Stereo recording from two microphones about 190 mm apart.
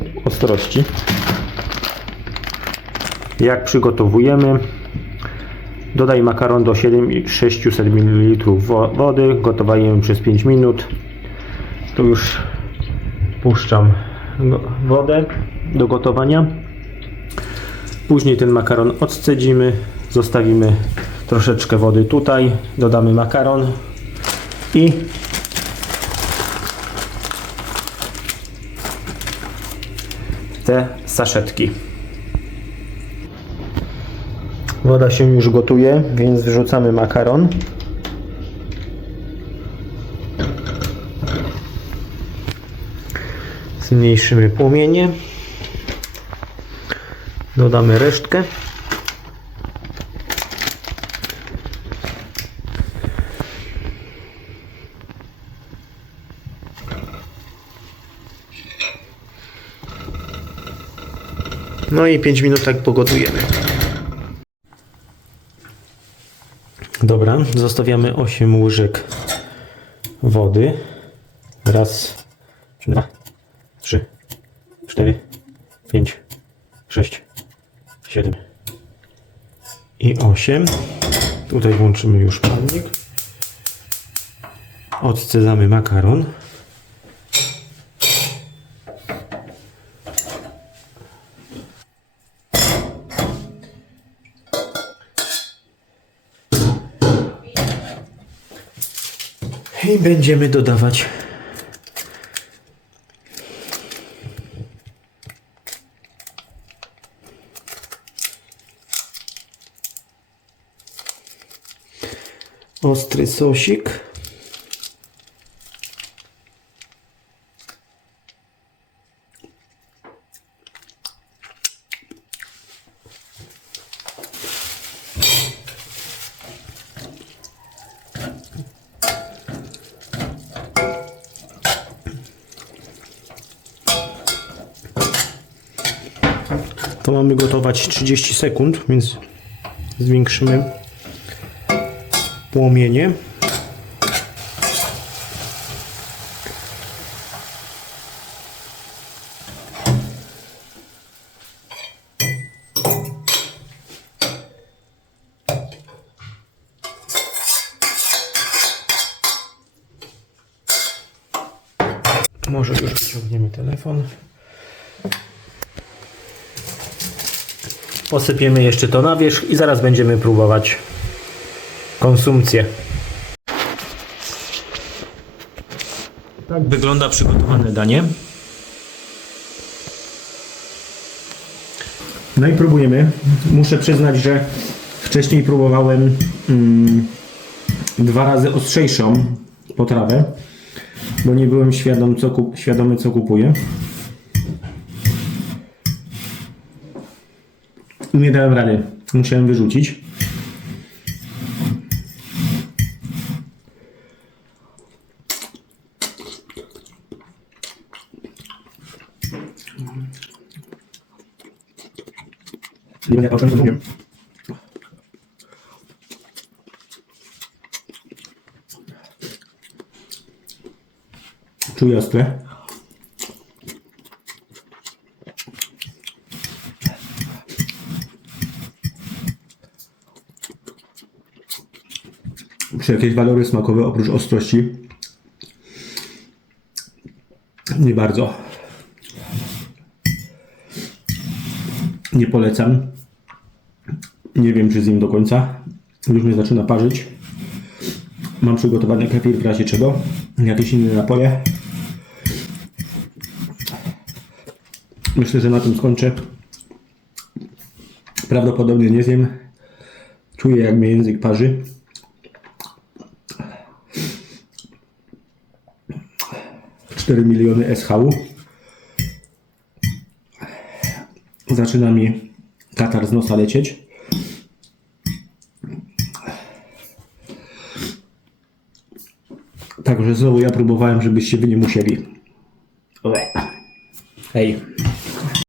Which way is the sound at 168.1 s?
10° left (ahead or behind).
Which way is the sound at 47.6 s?
15° left (ahead or behind).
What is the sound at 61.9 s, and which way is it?
Speech, 5° left (ahead or behind).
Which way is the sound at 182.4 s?
10° right (ahead or behind).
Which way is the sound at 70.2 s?
35° left (ahead or behind).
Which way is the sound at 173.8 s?
Centre (ahead or behind).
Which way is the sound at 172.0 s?
10° left (ahead or behind).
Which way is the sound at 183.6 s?
Centre (ahead or behind).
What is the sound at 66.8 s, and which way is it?
Speech, 55° left (ahead or behind).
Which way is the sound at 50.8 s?
75° left (ahead or behind).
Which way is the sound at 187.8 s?
Centre (ahead or behind).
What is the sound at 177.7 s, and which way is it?
Speech, centre (ahead or behind).